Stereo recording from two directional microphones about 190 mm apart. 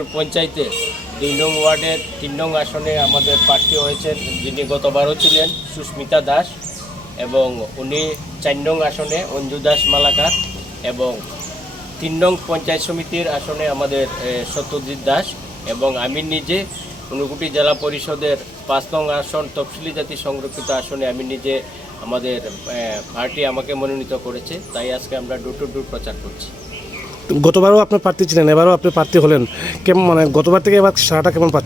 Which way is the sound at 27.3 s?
20° right (ahead or behind).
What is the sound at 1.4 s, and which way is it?
Speech, 5° left (ahead or behind).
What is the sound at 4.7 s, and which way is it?
Speech, centre (ahead or behind).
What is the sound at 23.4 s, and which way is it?
Speech, 5° right (ahead or behind).